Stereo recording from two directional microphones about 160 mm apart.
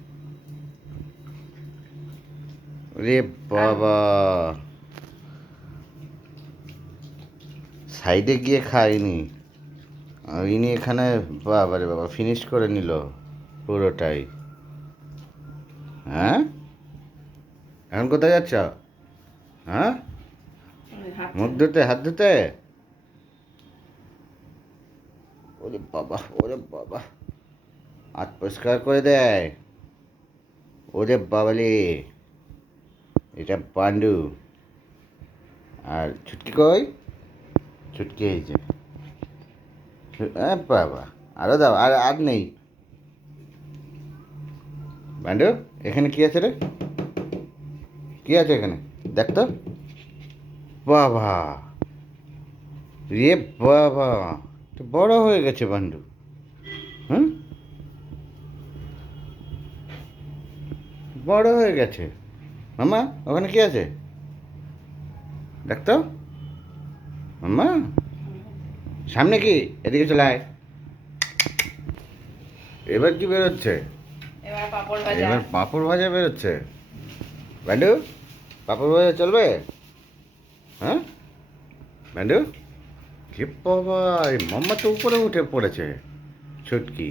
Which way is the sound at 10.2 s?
Centre (ahead or behind).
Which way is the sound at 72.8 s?
10° left (ahead or behind).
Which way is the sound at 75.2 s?
15° left (ahead or behind).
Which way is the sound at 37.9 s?
15° left (ahead or behind).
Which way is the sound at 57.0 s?
10° left (ahead or behind).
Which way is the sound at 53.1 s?
15° left (ahead or behind).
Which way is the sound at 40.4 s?
10° left (ahead or behind).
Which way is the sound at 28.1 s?
5° left (ahead or behind).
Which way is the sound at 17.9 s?
5° left (ahead or behind).